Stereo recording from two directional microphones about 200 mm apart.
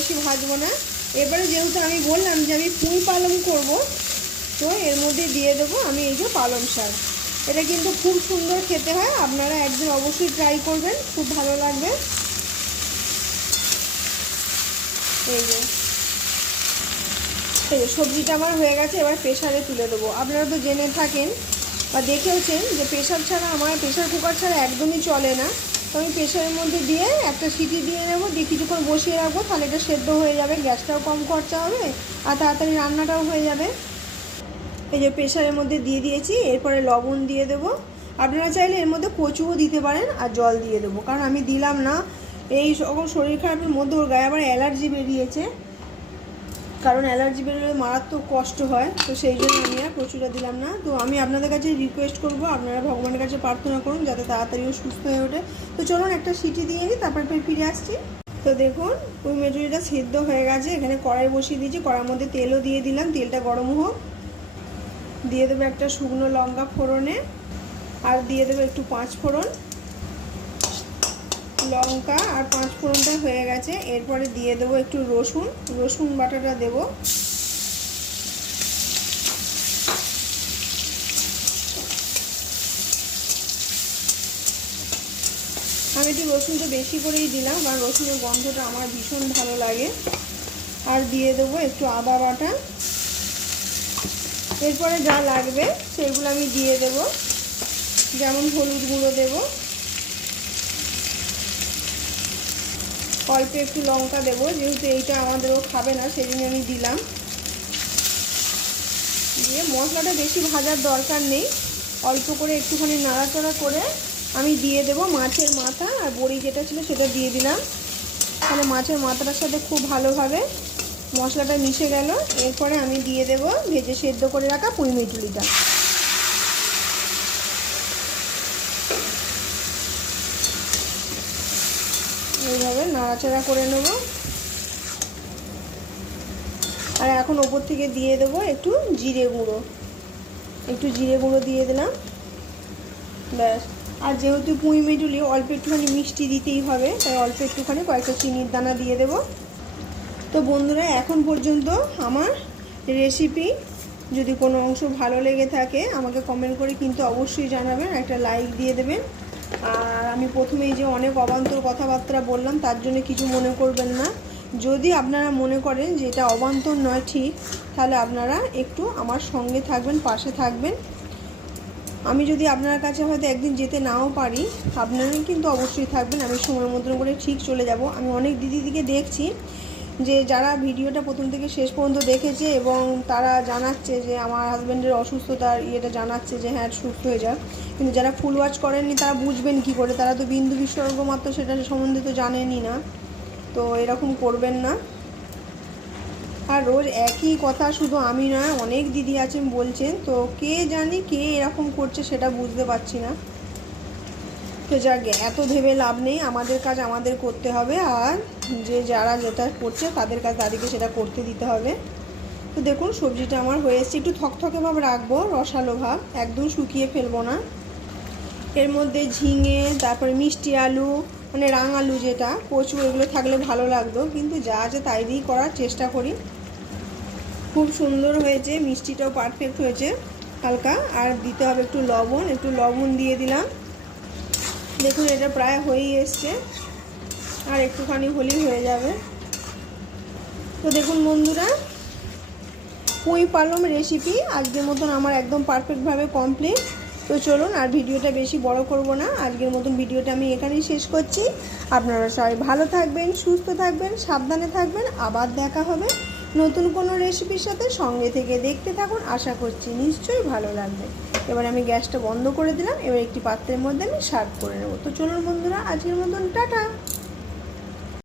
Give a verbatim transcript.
বেশি ভাজবো না। এবারে যেহেতু আমি বললাম যে আমি পুঁই পালং করব, তো এর মধ্যে দিয়ে দেবো আমি এই যে পালং শাক। এটা কিন্তু খুব সুন্দর খেতে হয়, আপনারা একদিন অবশ্যই ট্রাই করবেন, খুব ভালো লাগবে। এই যে এই সবজিটা আমার হয়ে গেছে, এবার প্রেসারে তুলে দেবো। আপনারা তো জেনে থাকেন বা দেখেওছেন যে প্রেসার ছাড়া আমার প্রেসার কুকার ছাড়া একদমই চলে না। তো আমি প্রেসারের মধ্যে দিয়ে একটা সিটি দিয়ে নেবো, দিয়ে কিছুক্ষণ বসিয়ে রাখবো, তাহলে এটা সেদ্ধ হয়ে যাবে, গ্যাসটাও কম খরচা হবে আর তাড়াতাড়ি রান্নাটাও হয়ে যাবে। এই যে প্রেসারের মধ্যে দিয়ে দিয়েছি, এরপরে লবণ দিয়ে দেবো। আপনারা চাইলে এর মধ্যে কচুও দিতে পারেন আর জল দিয়ে দেবো, কারণ আমি দিলাম না। এই সকল শরীর খারাপের মধ্যে ওর গায়ে আবার অ্যালার্জি বেরিয়েছে, কারণ অ্যালার্জি বেরোলে মারাত্মক কষ্ট হয়, তো সেই জন্য আমি আর কচুটা দিলাম না। তো আমি আপনাদের কাছে রিকোয়েস্ট করব, আপনারা ভগবানের কাছে প্রার্থনা করুন যাতে তাড়াতাড়িও সুস্থ হয়ে ওঠে। তো চলুন একটা সিটি দিয়ে নিই, তারপর ফিরে আসছি। তো দেখুন পুঁই মেচুরিটা সিদ্ধ হয়ে গেছে, এখানে কড়াই বসিয়ে দিয়েছি, কড়াইয়ের মধ্যে তেলও দিয়ে দিলাম, তেলটা গরম হোক। দিয়ে দেবো একটা শুকনো লঙ্কা ফোড়নে, আর দিয়ে দেবো একটু পাঁচ ফোড়ন। লঙ্কা আর পাঁচ ফোড়নটা হয়ে গেছে, এরপরে দিয়ে দেবো একটু রসুন, রসুন বাটাটা দেব। আমি একটু রসুনটা বেশি করেই দিলাম, কারণ রসুনের গন্ধটা আমার ভীষণ ভালো লাগে। আর দিয়ে দেবো একটু আদা বাটা। এরপরে যা লাগবে সেগুলো আমি দিয়ে দেব, যেমন হলুদ গুঁড়ো দেব, অল্প একটু লঙ্কা দেবো, যেহেতু এইটা আমাদেরও খাবে না সেই জন্য আমি দিলাম। দিয়ে মশলাটা বেশি ভাজার দরকার নেই, অল্প করে একটুখানি নাড়াচাড়া করে আমি দিয়ে দেব মাছের মাথা আর বড়ি যেটা ছিল সেটা দিয়ে দিলাম, তাহলে মাছের মাথাটার সাথে খুব ভালোভাবে মশলাটা মিশে গেল। এরপরে আমি দিয়ে দেব ভেজে সেদ্ধ করে রাখা পুঁই মেচুরিটা। এইভাবে নাড়াচাড়া করে নেব, আর এখন ওপর থেকে দিয়ে দেবো একটু জিরে গুঁড়ো, একটু জিরে গুঁড়ো দিয়ে দিলাম, ব্যাস। আর যেহেতু পুঁই মেচুরি অল্প একটুখানি মিষ্টি দিতেই হবে, তাই অল্প একটুখানি কয়েকটা চিনির দানা দিয়ে দেব। তো বন্ধুরা, এখন পর্যন্ত আমার রেসিপি যদি কোনো অংশ ভালো লেগে থাকে আমাকে কমেন্ট করে কিন্তু অবশ্যই জানাবেন, একটা লাইক দিয়ে দেবেন। আর আমি প্রথমেই যে অনেক অবান্তর কথাবার্তা বললাম তার জন্য কিছু মনে করবেন না। যদি আপনারা মনে করেন যে এটা অবান্তর নয় ঠিক, তাহলে আপনারা একটু আমার সঙ্গে থাকবেন, পাশে থাকবেন। আমি যদি আপনার কাছে হয়তো একদিন যেতে নাও পারি, আপনারা কিন্তু অবশ্যই থাকবেন, আমি সময় মতন করে ঠিক চলে যাব। আমি অনেক দিদিদিকে দেখছি যে যারা ভিডিওটা প্রথম থেকে শেষ পর্যন্ত দেখেছে এবং তারা জানাচ্ছে যে আমার হাজব্যান্ডের অসুস্থতার ইয়েটা জানাচ্ছে যে হ্যাঁ সুস্থ হয়ে যাক, কিন্তু যারা ফুল ওয়াচ করেননি তারা বুঝবেন কি করে, তারা তো বিন্দু বিসর্গ মাত্র সেটা সম্বন্ধে তো জানেনই না। তো এরকম করবেন না। আর রোজ একই কথা শুধু আমি না, অনেক দিদি আছেন বলছেন, তো কে জানি কে এরকম করছে সেটা বুঝতে পারছি না। তো যাক, এত ভেবে লাভ নেই, আমাদের কাজ আমাদের করতে হবে, আর যে যারা যেটা করছে তাদের কাজ তাদেরকে সেটা করতে দিতে হবে। তো দেখুন সবজিটা আমার হয়ে এসছে, একটু থকথকে ভাব রাখবো, রসালো ভাব, একদম শুকিয়ে ফেলবো না। এর মধ্যে ঝিঙে, তারপরে মিষ্টি আলু, মানে রাঙ আলু যেটা, কচু, এগুলো থাকলে ভালো লাগতো, কিন্তু যা আছে তাই দিয়েই করার চেষ্টা করি। খুব সুন্দর হয়েছে, মিষ্টিটাও পারফেক্ট হয়েছে হালকা। আর দিতে হবে একটু লবণ, একটু লবণ দিয়ে দিলাম। দেখুন এটা প্রায় হয়েই এসছে, আর একটুখানি হলেই হয়ে যাবে। তো দেখুন বন্ধুরা, পুঁই পালং রেসিপি আজকের মতন আমার একদম পারফেক্টভাবে কমপ্লিট। তো চলুন আর ভিডিওটা বেশি বড় করব না, আজকের মতন ভিডিওটা আমি এখানেই শেষ করছি। আপনারা সবাই ভালো থাকবেন, সুস্থ থাকবেন, সাবধানে থাকবেন। আবার দেখা হবে নতুন কোনো রেসিপির সাথে, সঙ্গে থেকে দেখতে থাকুন, আশা করছি নিশ্চয়ই ভালো লাগবে। এবার আমি গ্যাসটা বন্ধ করে দিলাম, এবার একটি পাত্রের মধ্যে আমি সার্ভ করে নেব। তো চলুন বন্ধুরা, আজকের মতন টাটা।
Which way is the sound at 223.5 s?
30° right (ahead or behind).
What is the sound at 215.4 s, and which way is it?
A woman's voice, 30° right (ahead or behind).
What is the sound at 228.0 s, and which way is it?
A woman's voice, 35° right (ahead or behind).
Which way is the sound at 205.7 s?
25° right (ahead or behind).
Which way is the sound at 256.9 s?
20° right (ahead or behind).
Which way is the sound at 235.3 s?
35° right (ahead or behind).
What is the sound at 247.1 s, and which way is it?
A woman's voice, 15° right (ahead or behind).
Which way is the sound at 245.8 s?
25° right (ahead or behind).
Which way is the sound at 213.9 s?
35° right (ahead or behind).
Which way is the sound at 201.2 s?
25° right (ahead or behind).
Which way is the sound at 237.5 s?
40° right (ahead or behind).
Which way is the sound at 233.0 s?
30° right (ahead or behind).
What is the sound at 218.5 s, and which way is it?
Speech, 30° right (ahead or behind).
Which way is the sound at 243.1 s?
25° right (ahead or behind).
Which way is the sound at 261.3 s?
10° right (ahead or behind).